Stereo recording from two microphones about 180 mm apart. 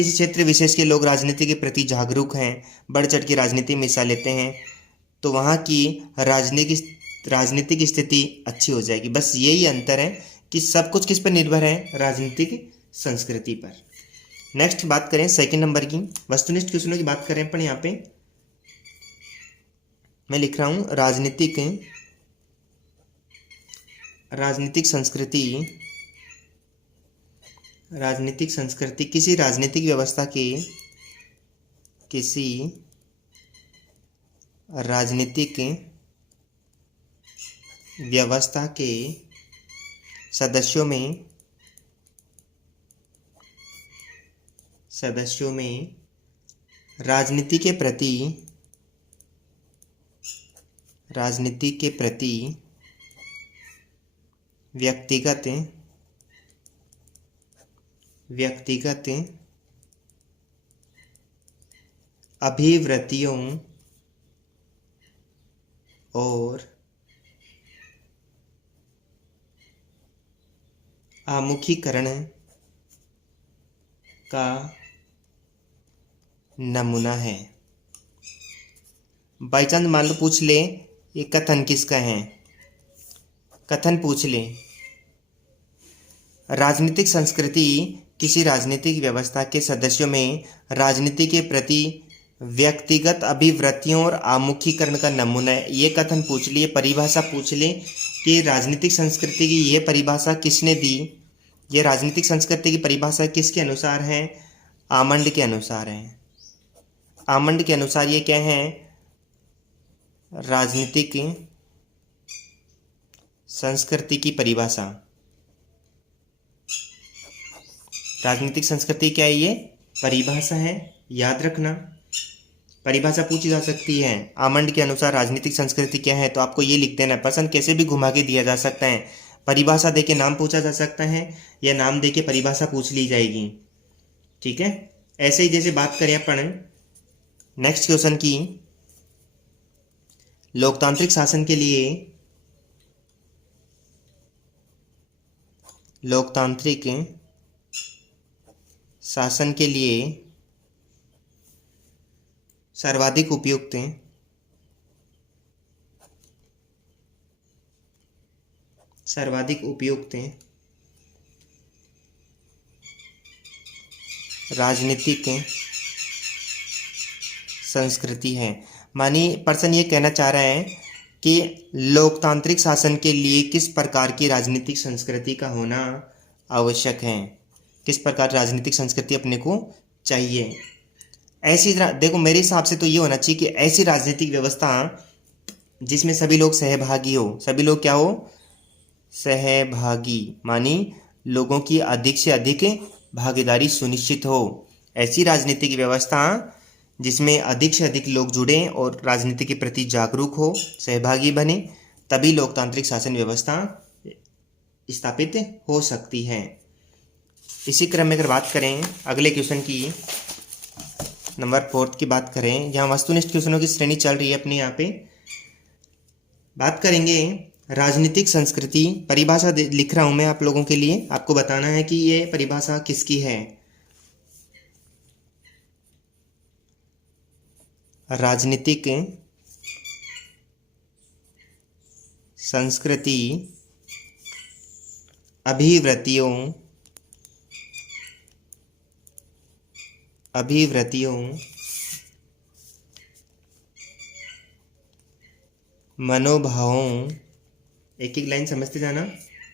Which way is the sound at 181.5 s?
25° left (ahead or behind).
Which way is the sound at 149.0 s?
25° left (ahead or behind).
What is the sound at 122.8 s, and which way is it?
Speech, 45° left (ahead or behind).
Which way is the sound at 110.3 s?
20° left (ahead or behind).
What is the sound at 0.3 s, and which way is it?
A man's voice, 30° left (ahead or behind).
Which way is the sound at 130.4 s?
45° left (ahead or behind).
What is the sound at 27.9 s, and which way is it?
Speech, 40° left (ahead or behind).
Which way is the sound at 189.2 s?
20° left (ahead or behind).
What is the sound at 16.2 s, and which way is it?
Speech, 40° left (ahead or behind).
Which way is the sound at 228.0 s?
30° left (ahead or behind).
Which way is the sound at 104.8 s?
20° left (ahead or behind).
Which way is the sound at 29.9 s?
25° left (ahead or behind).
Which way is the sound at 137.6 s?
20° left (ahead or behind).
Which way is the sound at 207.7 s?
20° left (ahead or behind).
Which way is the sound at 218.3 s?
30° left (ahead or behind).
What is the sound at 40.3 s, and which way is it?
A man's voice, 20° left (ahead or behind).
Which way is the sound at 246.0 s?
35° left (ahead or behind).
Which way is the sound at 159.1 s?
50° left (ahead or behind).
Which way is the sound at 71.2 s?
40° left (ahead or behind).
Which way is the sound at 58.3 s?
45° left (ahead or behind).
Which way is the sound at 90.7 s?
20° left (ahead or behind).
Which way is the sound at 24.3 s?
45° left (ahead or behind).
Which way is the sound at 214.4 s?
40° left (ahead or behind).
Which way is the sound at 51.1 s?
25° left (ahead or behind).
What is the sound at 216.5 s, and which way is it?
Speech, 45° left (ahead or behind).